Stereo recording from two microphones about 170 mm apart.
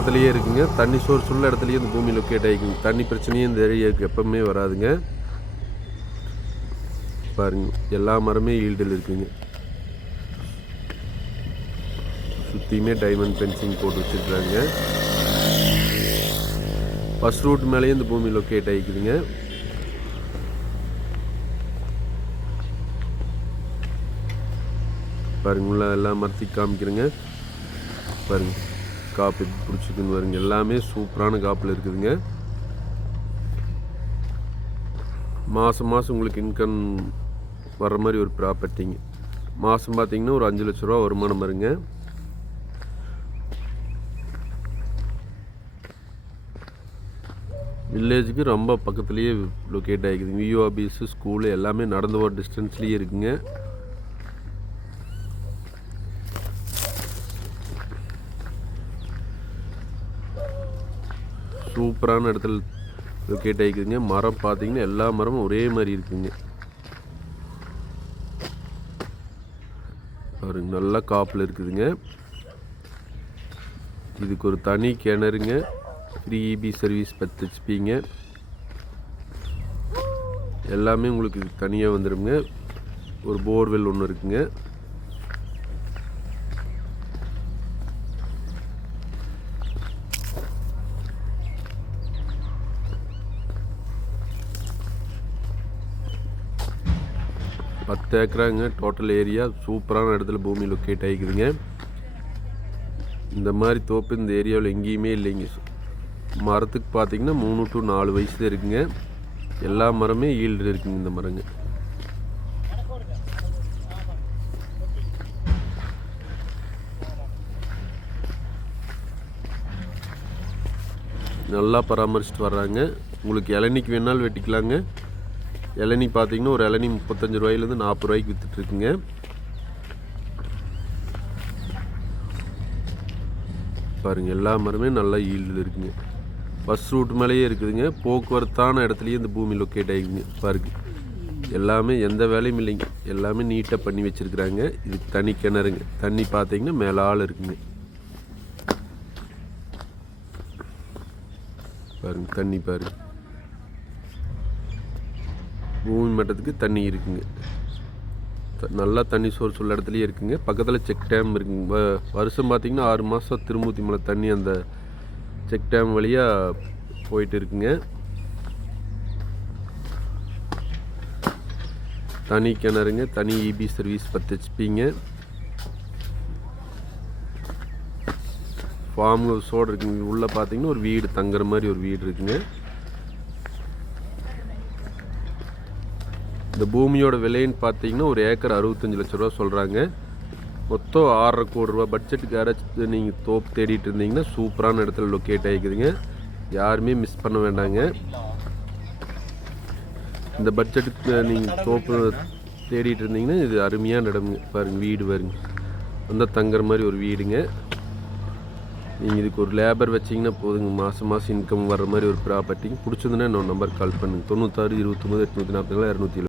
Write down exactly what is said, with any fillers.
இடத்துலையே இருக்குங்க. தண்ணி சோர்ஸ் உள்ள இடத்துலையே இந்த பூமி லொக்கேட் ஆகிக்குங்க. தண்ணி பிரச்சனையும் இந்த ஏரியாவுக்கு எப்பவுமே வராதுங்க. பாருங்க, எல்லா மரமே ஈல்டில் இருக்குங்க. சுற்றியுமே டைமண்ட் ஃபென்சிங் போட்டு வச்சுருக்காங்க. பஸ் ரூட் மேலேயும் இந்த பூமி லொக்கேட் ஆகிக்குதுங்க. பாருங்க, உள்ள எல்லா மரத்தையும் காமிக்கிறேங்க. பாருங்க, காப்பு பிடிச்சிக்குன்னு வருங்க. எல்லாமே சூப்பரான காப்பில் இருக்குதுங்க. மாதம் மாதம் உங்களுக்கு இன்கம் வர்ற மாதிரி ஒரு ப்ராப்பர்ட்டிங்க. மாதம் பார்த்திங்கன்னா ஒரு அஞ்சு லட்ச ரூபா வருமானம் வருங்க. வில்லேஜுக்கு ரொம்ப பக்கத்துலேயே லொக்கேட் ஆகிக்குதுங்க. விஓ ஆஃபீஸு, ஸ்கூலு எல்லாமே நடந்து போகிற டிஸ்டன்ஸ்லேயே இருக்குங்க. சூப்பரான இடத்துல லொக்கேட் ஆகிக்குதுங்க. மரம் பார்த்தீங்கன்னா எல்லா மரமும் ஒரே மாதிரி இருக்குங்க. பாருங்க, நல்லா காப்பில் இருக்குதுங்க. இதுக்கு ஒரு தனி கிணறுங்க. ஃப்ரீ இபி சர்வீஸ் பத்து ஹெச்பிங்க. எல்லாமே உங்களுக்கு தனியாக வந்துடுங்க. ஒரு போர்வெல் ஒன்று இருக்குங்க. பத்து ஏக்கராங்க டோட்டல் ஏரியா. சூப்பரான இடத்துல பூமி லொக்கேட் ஆகிக்குதுங்க. இந்த மாதிரி தோப்பு இந்த ஏரியாவில் எங்கேயுமே இல்லைங்க. மரத்துக்கு பார்த்திங்கன்னா மூணு டு நாலு வயசு தான் இருக்குங்க. எல்லா மரமே ஈல்டு இருக்குங்க. இந்த மரங்க நல்லா பராமரிச்சுட்டு வர்றாங்க. உங்களுக்கு இளநிக்கு வேணாலும் வெட்டிக்கலாங்க. இளநி பார்த்தீங்கன்னா ஒரு இளநி முப்பத்தஞ்சு ரூபாயிலேருந்து நாற்பது ரூபாய்க்கு விற்றுட்ருக்குங்க. பாருங்கள், எல்லா மரமே நல்லா ஈல்டில் இருக்குங்க. பஸ் ரூட் மேலேயே இருக்குதுங்க. போக்குவரத்தான இடத்துலையே இந்த பூமி லொக்கேட் ஆகிக்குங்க. பாருங்க, எல்லாமே எந்த வேலையும் இல்லைங்க. எல்லாமே நீட்டாக பண்ணி வச்சுருக்குறாங்க. இது தனி கிணறுங்க. தண்ணி பார்த்தீங்கன்னா மேலே ஆள் இருக்குங்க. பாருங்க, தண்ணி பாருங்க, பூமி மட்டத்துக்கு தண்ணி இருக்குங்க. நல்லா தண்ணி சோர்ஸ் உள்ள இடத்துலையே இருக்குங்க. பக்கத்தில் செக் டேம் இருக்குங்க. வருஷம் பார்த்திங்கன்னா ஆறு மாதம் திருமூர்த்தி மலை தண்ணி அந்த செக் டேம் வழியாக போயிட்டு இருக்குங்க. தனி கிணறுங்க. தனி இபி சர்வீஸ் பத்து ஹெச்பிங்க. ஃபார்ம் ஹவுஸோடு இருக்குங்க. உள்ளே பார்த்தீங்கன்னா ஒரு வீடு தங்குற மாதிரி ஒரு வீடு இருக்குங்க. இந்த பூமியோட விலைன்னு பார்த்தீங்கன்னா ஒரு ஏக்கர் அறுபத்தஞ்சு லட்ச ரூபா சொல்கிறாங்க. மொத்தம் ஆறரை கோடி ரூபா பட்ஜெட்டுக்கு யாராச்சும் நீங்கள் தோப்பு தேடிட்டு இருந்தீங்கன்னா சூப்பரான இடத்துல லொக்கேட் ஆகிக்குதுங்க. யாருமே மிஸ் பண்ண வேண்டாங்க. இந்த பட்ஜெட்டுக்கு நீங்கள் தோப்பு தேடிட்டு இருந்தீங்கன்னா இது அருமையான இடமுங்க. பாருங்கள், வீடு வருங்க. அந்த தங்குற மாதிரி ஒரு வீடுங்க. நீங்கள் இதுக்கு ஒரு லேபர் வச்சிங்கன்னா போதுங்க. மாதம் மாதம் இன்கம் வர்ற மாதிரி ஒரு ப்ராப்பர்ட்டிங்க. பிடிச்சதுன்னா இன்னொரு நம்பர் கால் பண்ணுங்கள். தொண்ணூத்தாறு இருபத்தொம்பது எட்நூற்றி நாற்பத்தி நாலு இரநூத்தி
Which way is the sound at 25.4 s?
5° right (ahead or behind).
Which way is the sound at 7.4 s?
5° right (ahead or behind).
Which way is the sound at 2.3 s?
Centre (ahead or behind).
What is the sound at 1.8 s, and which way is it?
Speech, 20° left (ahead or behind).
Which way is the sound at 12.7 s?
Centre (ahead or behind).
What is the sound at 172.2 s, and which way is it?
Speech, centre (ahead or behind).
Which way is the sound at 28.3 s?
Centre (ahead or behind).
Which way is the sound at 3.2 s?
5° right (ahead or behind).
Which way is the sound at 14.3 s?
20° right (ahead or behind).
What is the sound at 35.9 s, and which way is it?
Speech, 5° right (ahead or behind).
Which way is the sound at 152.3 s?
5° left (ahead or behind).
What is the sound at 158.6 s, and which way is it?
Speech, centre (ahead or behind).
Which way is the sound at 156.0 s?
Centre (ahead or behind).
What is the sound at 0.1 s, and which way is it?
Speech, centre (ahead or behind).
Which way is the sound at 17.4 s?
5° right (ahead or behind).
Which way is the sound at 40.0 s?
5° right (ahead or behind).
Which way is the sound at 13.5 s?
25° right (ahead or behind).